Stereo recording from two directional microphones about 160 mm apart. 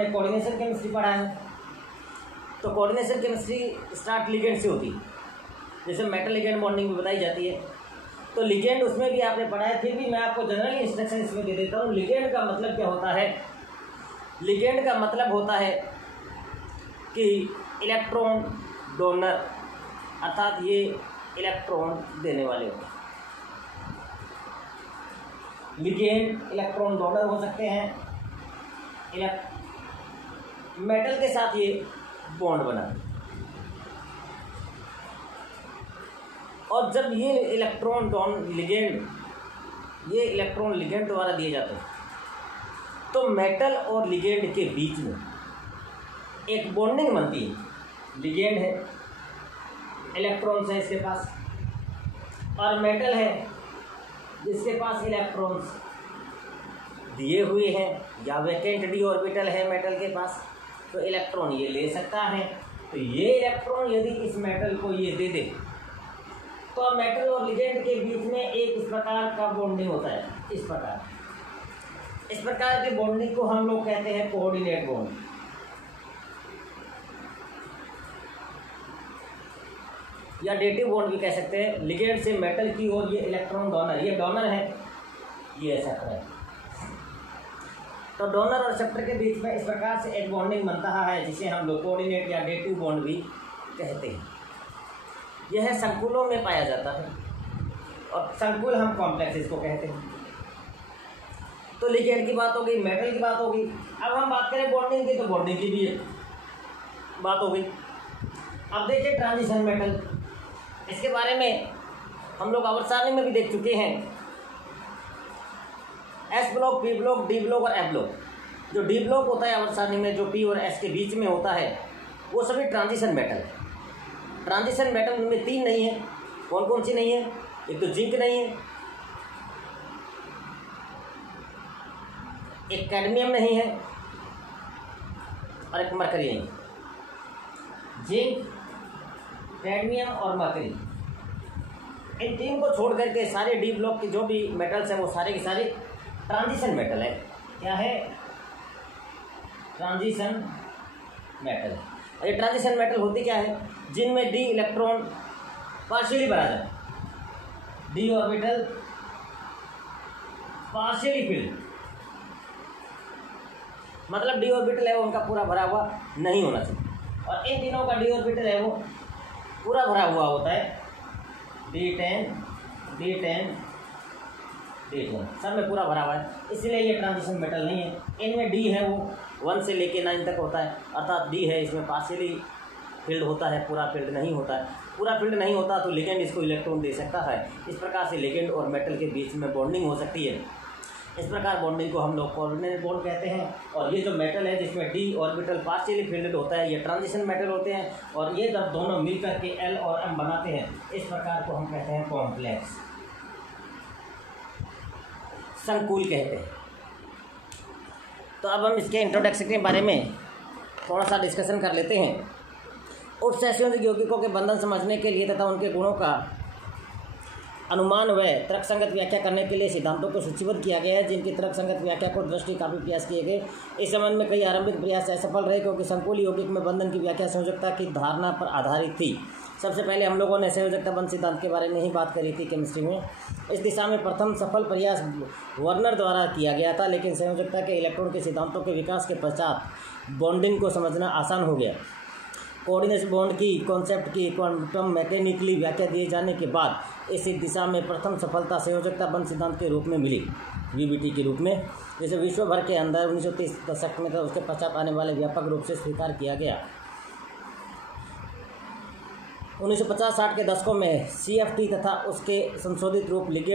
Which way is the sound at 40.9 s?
10° right (ahead or behind).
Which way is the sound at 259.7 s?
40° right (ahead or behind).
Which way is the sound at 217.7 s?
40° right (ahead or behind).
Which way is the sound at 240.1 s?
30° right (ahead or behind).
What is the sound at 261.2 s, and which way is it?
A man's voice, 35° right (ahead or behind).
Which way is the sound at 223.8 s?
40° right (ahead or behind).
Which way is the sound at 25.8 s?
5° right (ahead or behind).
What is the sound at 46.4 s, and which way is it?
A man's voice, 10° right (ahead or behind).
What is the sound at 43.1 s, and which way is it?
A woman's voice, 15° right (ahead or behind).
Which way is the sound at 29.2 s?
5° right (ahead or behind).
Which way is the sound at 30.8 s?
10° right (ahead or behind).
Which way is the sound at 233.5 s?
40° right (ahead or behind).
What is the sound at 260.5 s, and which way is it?
Speech, 20° right (ahead or behind).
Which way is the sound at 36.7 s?
10° right (ahead or behind).